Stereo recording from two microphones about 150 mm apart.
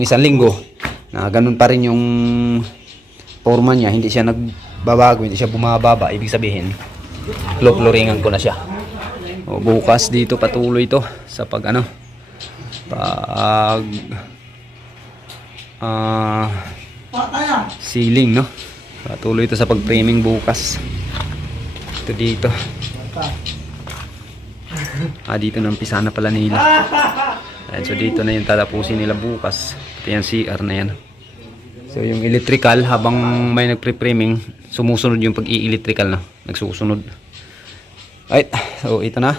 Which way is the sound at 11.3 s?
30° right (ahead or behind).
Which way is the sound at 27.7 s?
Centre (ahead or behind).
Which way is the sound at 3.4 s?
20° right (ahead or behind).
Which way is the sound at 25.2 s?
5° left (ahead or behind).